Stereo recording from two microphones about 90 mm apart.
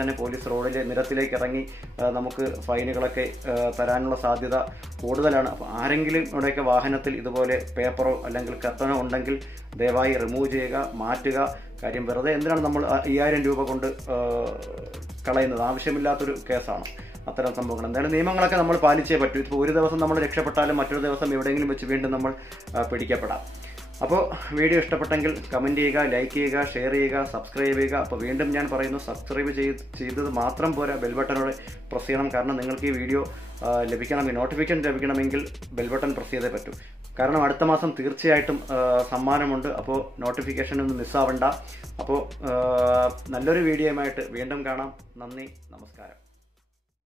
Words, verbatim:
തന്നെ പോലീസ് റോഡിലെ നിരത്തിലേക്ക് ഇറങ്ങി നമുക്ക് ഫൈനുകളൊക്കെ തരാനുള്ള സാധ്യത കൂടുതലാണ്. അപ്പോൾ ആരെങ്കിലും ഇവിടെയൊക്കെ വാഹനത്തിൽ ഇതുപോലെ പേപ്പറോ അല്ലെങ്കിൽ കർട്ടനോ ഉണ്ടെങ്കിൽ ദയവായി റിമൂവ് ചെയ്യുക, മാറ്റുക. കാര്യം വെറുതെ എന്തിനാണ് നമ്മൾ അയ്യായിരം രൂപ കൊണ്ട് കളയുന്നത്? ആവശ്യമില്ലാത്തൊരു കേസാണ് അത്തരം സംഭവങ്ങൾ. എന്തായാലും നിയമങ്ങളൊക്കെ നമ്മൾ പാലിച്ചേ പറ്റൂ. ഇപ്പോൾ ഒരു ദിവസം നമ്മൾ രക്ഷപ്പെട്ടാലും മറ്റൊരു ദിവസം എവിടെയെങ്കിലും വെച്ച് വീണ്ടും നമ്മൾ പിടിക്കപ്പെടാം. അപ്പോൾ വീഡിയോ ഇഷ്ടപ്പെട്ടെങ്കിൽ കമൻറ്റ് ചെയ്യുക, ലൈക്ക് ചെയ്യുക, ഷെയർ ചെയ്യുക, സബ്സ്ക്രൈബ് ചെയ്യുക. അപ്പോൾ വീണ്ടും ഞാൻ പറയുന്നു, സബ്സ്ക്രൈബ് ചെയ്ത് ചെയ്തത് മാത്രം പോരാ, ബെൽ ബട്ടനോടെ പ്രസ് ചെയ്യണം. കാരണം നിങ്ങൾക്ക് ഈ വീഡിയോ ലഭിക്കണമെങ്കിൽ, നോട്ടിഫിക്കേഷൻ ലഭിക്കണമെങ്കിൽ ബെൽ ബട്ടൺ പ്രസ് ചെയ്തേ പറ്റൂ. കാരണം അടുത്ത മാസം തീർച്ചയായിട്ടും സമ്മാനമുണ്ട്. അപ്പോൾ നോട്ടിഫിക്കേഷൻ ഒന്നും മിസ്സാവണ്ട. അപ്പോൾ നല്ലൊരു വീഡിയോയുമായിട്ട് വീണ്ടും കാണാം. നന്ദി, നമസ്കാരം.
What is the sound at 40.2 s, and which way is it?
Speech, centre (ahead or behind).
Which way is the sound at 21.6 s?
20° right (ahead or behind).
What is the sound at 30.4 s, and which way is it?
Speech, 30° right (ahead or behind).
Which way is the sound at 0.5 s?
30° right (ahead or behind).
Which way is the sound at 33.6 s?
25° right (ahead or behind).